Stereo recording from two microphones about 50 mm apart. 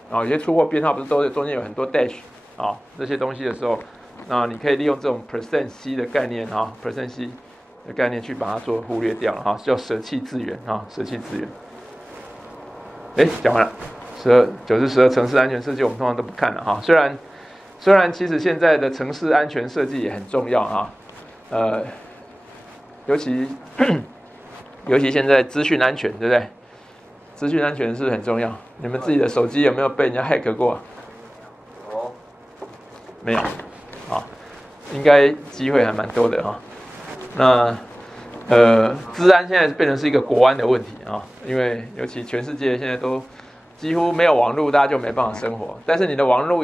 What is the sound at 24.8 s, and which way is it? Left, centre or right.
Speech, centre.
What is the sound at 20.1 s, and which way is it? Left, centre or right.
Speech, left.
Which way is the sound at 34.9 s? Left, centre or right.
Centre.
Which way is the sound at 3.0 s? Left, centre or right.
Centre.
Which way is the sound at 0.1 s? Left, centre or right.
Left.